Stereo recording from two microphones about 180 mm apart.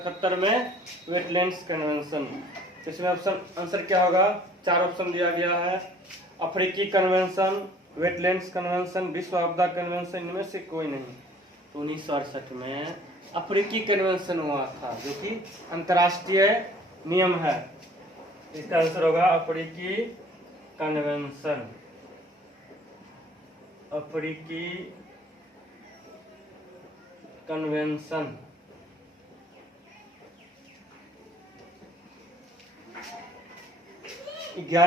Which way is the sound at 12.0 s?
25° right (ahead or behind).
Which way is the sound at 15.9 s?
20° right (ahead or behind).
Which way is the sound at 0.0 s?
30° right (ahead or behind).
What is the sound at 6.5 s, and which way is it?
A man's voice, 25° right (ahead or behind).